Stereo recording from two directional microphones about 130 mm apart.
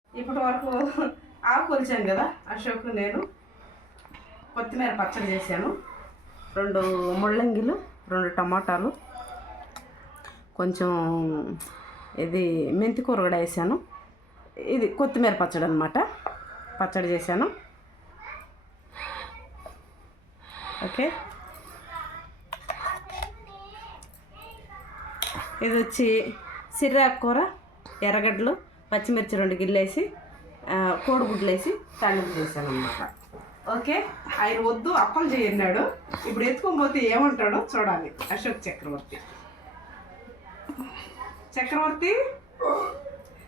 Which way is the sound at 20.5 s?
10° left (ahead or behind).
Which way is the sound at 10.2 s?
25° left (ahead or behind).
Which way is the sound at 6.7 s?
5° left (ahead or behind).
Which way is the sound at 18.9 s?
10° left (ahead or behind).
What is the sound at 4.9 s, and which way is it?
Speech, 10° left (ahead or behind).